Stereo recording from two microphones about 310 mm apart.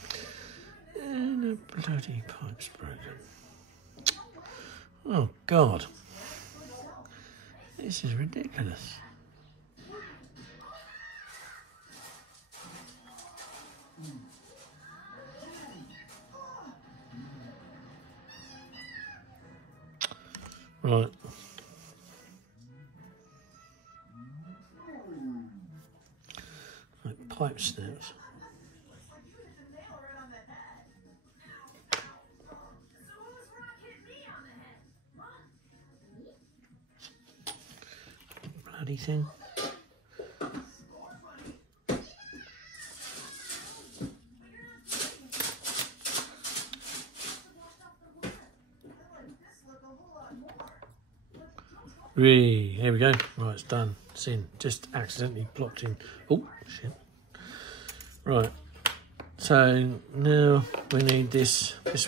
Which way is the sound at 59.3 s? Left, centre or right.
Centre.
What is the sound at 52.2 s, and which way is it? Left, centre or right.
Speech, centre.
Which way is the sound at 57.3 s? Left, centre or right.
Centre.